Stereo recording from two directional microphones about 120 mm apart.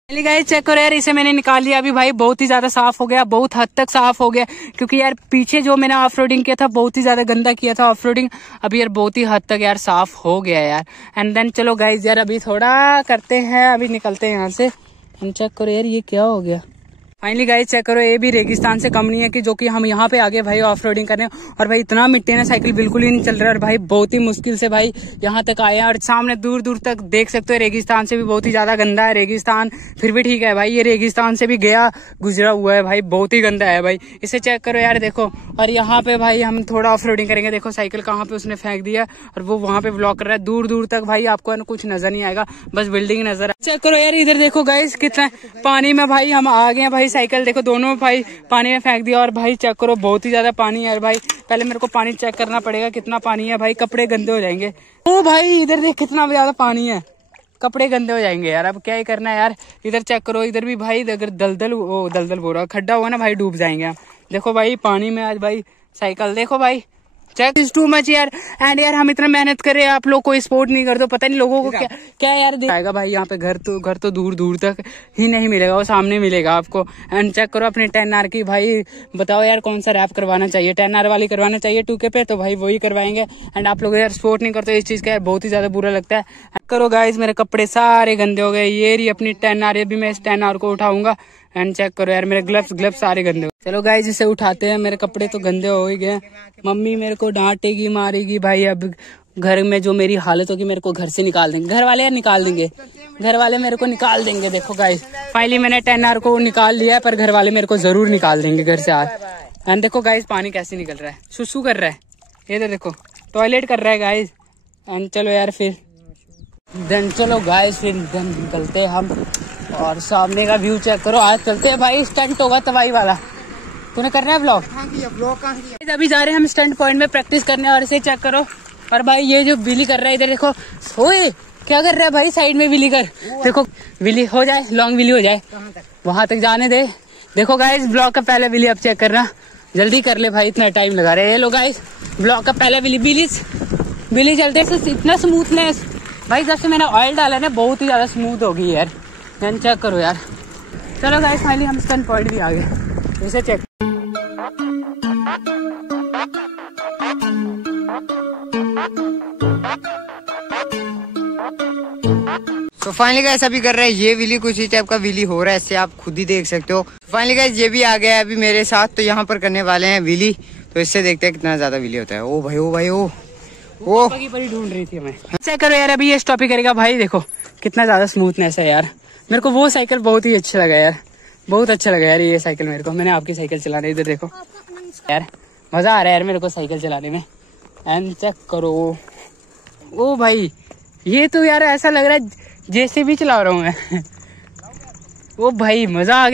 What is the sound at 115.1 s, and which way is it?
A woman's voice, 75° left (ahead or behind).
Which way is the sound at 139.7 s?
35° left (ahead or behind).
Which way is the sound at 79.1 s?
45° left (ahead or behind).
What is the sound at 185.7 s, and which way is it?
Speech, 30° left (ahead or behind).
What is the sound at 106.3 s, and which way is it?
Speech, 40° left (ahead or behind).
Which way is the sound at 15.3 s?
40° left (ahead or behind).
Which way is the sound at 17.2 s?
10° left (ahead or behind).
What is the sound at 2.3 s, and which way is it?
Speech, 15° left (ahead or behind).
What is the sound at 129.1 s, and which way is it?
Speech, 50° left (ahead or behind).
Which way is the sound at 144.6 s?
10° left (ahead or behind).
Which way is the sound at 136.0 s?
30° left (ahead or behind).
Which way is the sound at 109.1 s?
35° left (ahead or behind).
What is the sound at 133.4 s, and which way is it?
Speech, 30° left (ahead or behind).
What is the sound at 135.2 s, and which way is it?
Speech, 55° left (ahead or behind).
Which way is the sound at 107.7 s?
35° left (ahead or behind).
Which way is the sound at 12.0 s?
35° left (ahead or behind).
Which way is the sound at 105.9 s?
25° left (ahead or behind).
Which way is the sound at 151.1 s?
30° left (ahead or behind).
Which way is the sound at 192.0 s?
35° left (ahead or behind).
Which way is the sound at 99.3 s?
Centre (ahead or behind).